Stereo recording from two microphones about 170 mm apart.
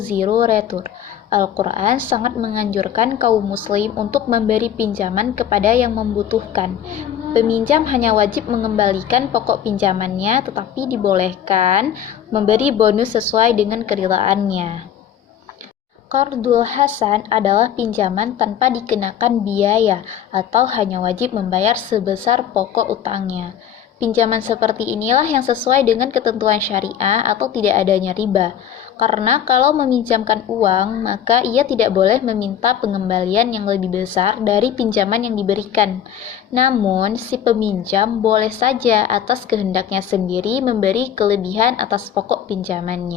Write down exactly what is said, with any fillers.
zero retur. Al-Quran sangat menganjurkan kaum muslim untuk memberi pinjaman kepada yang membutuhkan. Peminjam hanya wajib mengembalikan pokok pinjamannya, tetapi dibolehkan memberi bonus sesuai dengan keridaannya. Qardul hasan adalah pinjaman tanpa dikenakan biaya atau hanya wajib membayar sebesar pokok utangnya. Pinjaman seperti inilah yang sesuai dengan ketentuan syariah atau tidak adanya riba. Karena kalau meminjamkan uang, maka ia tidak boleh meminta pengembalian yang lebih besar dari pinjaman yang diberikan. Namun, si peminjam boleh saja atas kehendaknya sendiri memberi kelebihan atas pokok pinjamannya.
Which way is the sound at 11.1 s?
45° right (ahead or behind).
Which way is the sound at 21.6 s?
40° right (ahead or behind).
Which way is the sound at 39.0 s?
35° right (ahead or behind).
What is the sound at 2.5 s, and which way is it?
A woman's voice, 50° right (ahead or behind).